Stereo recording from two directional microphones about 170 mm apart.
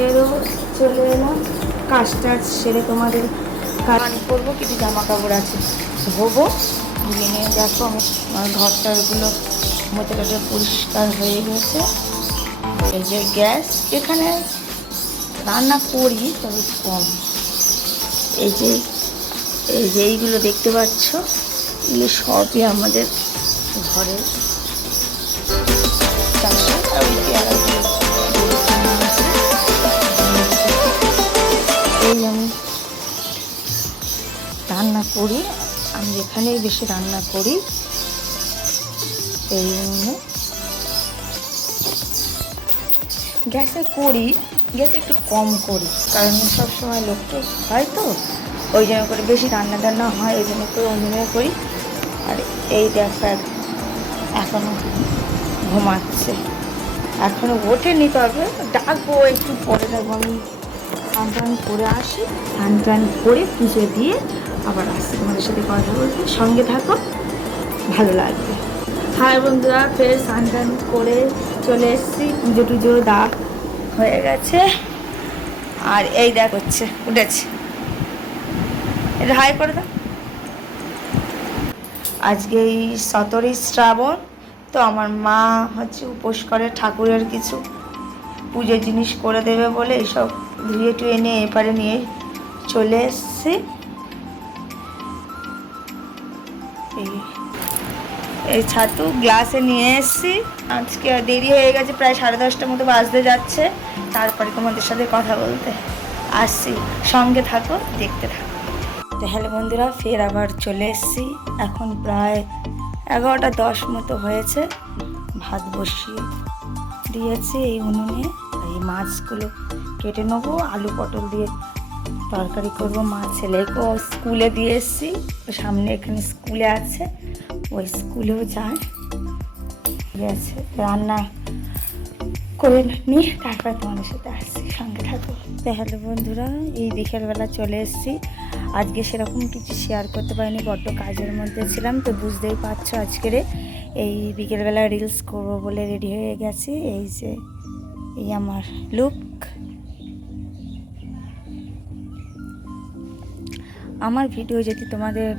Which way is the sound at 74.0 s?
5° left (ahead or behind).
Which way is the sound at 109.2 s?
10° left (ahead or behind).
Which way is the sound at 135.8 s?
Centre (ahead or behind).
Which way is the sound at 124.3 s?
15° left (ahead or behind).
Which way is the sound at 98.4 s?
Centre (ahead or behind).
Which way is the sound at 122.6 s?
Centre (ahead or behind).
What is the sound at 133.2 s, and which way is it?
Music, 15° left (ahead or behind).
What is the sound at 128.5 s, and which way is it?
Speech, 5° left (ahead or behind).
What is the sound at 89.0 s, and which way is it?
A woman's voice, 10° left (ahead or behind).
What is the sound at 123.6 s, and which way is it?
Music, centre (ahead or behind).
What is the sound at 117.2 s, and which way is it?
Music, 5° left (ahead or behind).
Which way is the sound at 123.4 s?
15° left (ahead or behind).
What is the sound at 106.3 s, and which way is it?
Speech, 10° left (ahead or behind).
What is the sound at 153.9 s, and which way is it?
A woman's voice, 5° left (ahead or behind).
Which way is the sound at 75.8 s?
Centre (ahead or behind).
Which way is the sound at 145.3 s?
Centre (ahead or behind).